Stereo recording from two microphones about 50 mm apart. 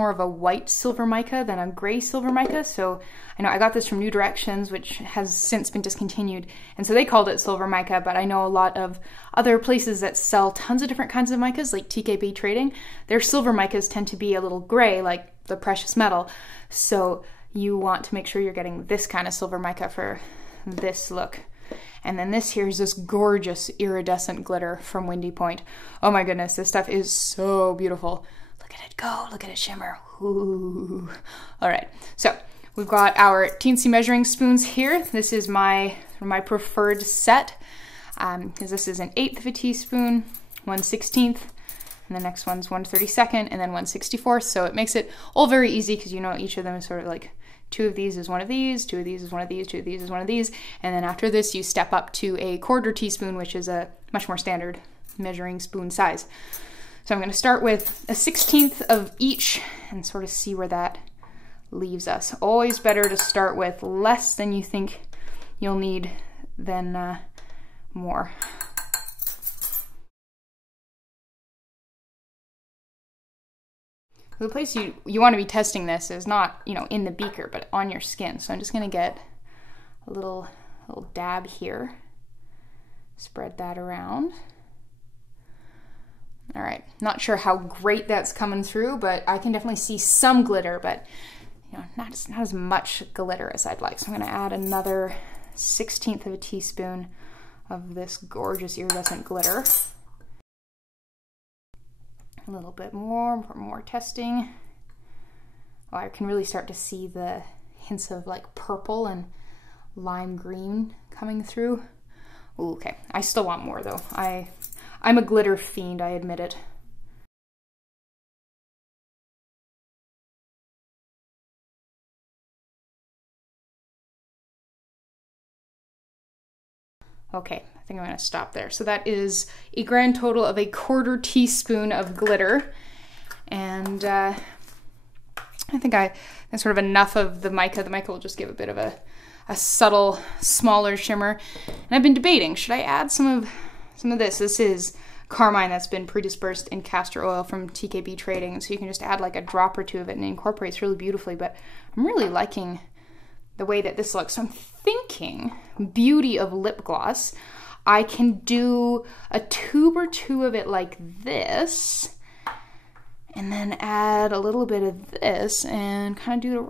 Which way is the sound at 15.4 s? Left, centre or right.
Centre.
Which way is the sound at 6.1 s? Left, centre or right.
Left.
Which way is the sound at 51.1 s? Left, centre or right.
Centre.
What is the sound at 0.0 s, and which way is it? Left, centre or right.
A woman's voice, centre.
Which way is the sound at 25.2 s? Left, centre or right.
Left.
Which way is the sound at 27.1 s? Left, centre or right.
Centre.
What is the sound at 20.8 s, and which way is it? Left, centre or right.
A woman's voice, left.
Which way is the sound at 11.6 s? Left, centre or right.
Centre.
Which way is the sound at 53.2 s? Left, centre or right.
Centre.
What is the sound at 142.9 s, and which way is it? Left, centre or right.
A woman's voice, centre.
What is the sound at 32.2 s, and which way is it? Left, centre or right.
A woman's voice, left.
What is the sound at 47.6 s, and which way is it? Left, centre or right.
Speech, left.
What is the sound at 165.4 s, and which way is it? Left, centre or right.
Speech, centre.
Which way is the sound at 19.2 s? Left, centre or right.
Centre.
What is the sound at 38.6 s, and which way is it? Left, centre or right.
A woman's voice, left.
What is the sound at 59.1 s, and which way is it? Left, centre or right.
Speech, centre.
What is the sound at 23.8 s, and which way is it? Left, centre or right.
A woman's voice, centre.